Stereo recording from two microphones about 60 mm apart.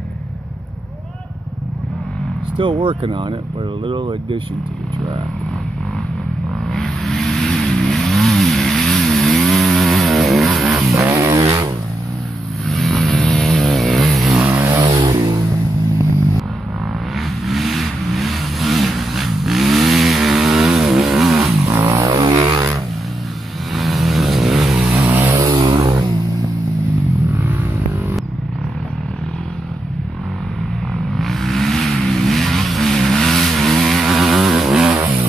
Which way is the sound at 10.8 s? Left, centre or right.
Right.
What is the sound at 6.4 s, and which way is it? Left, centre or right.
Vehicle, centre.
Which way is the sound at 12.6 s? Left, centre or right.
Centre.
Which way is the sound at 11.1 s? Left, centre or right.
Right.